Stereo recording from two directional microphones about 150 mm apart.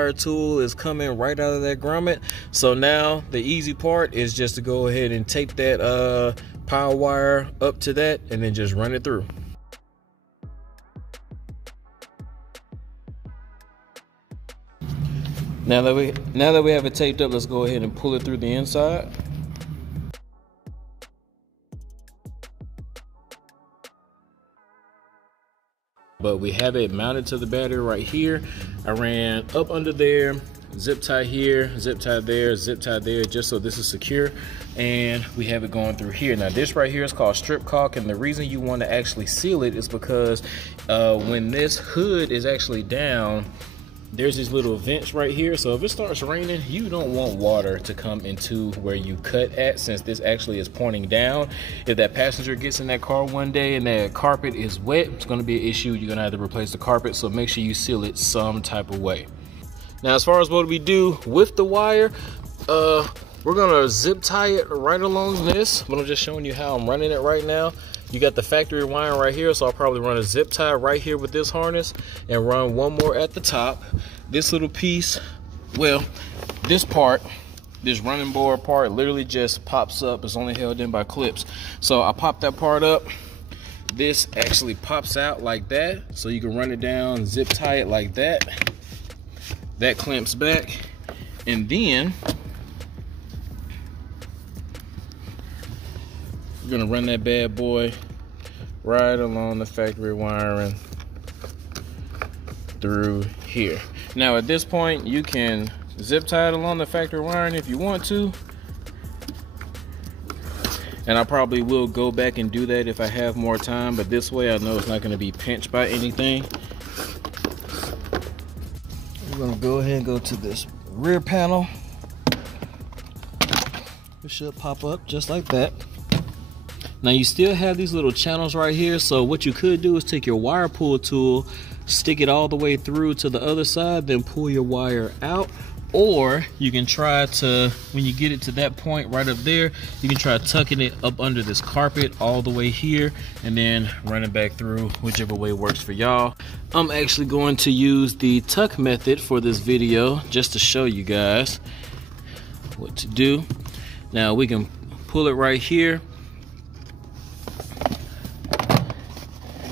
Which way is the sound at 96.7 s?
35° left (ahead or behind).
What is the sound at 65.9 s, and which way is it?
Speech, centre (ahead or behind).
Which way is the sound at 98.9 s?
30° left (ahead or behind).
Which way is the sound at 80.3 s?
15° right (ahead or behind).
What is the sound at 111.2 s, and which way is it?
Speech, 30° left (ahead or behind).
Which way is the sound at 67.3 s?
20° left (ahead or behind).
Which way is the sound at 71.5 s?
20° left (ahead or behind).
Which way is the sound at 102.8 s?
20° left (ahead or behind).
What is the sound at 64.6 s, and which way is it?
Speech, 25° left (ahead or behind).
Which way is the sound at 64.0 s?
35° left (ahead or behind).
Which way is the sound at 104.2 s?
30° left (ahead or behind).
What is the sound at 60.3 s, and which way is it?
Speech, 10° right (ahead or behind).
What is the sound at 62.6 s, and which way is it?
Speech, 40° left (ahead or behind).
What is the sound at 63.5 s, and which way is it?
Speech, 25° left (ahead or behind).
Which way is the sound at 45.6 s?
20° right (ahead or behind).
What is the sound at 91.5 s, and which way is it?
Speech, 30° left (ahead or behind).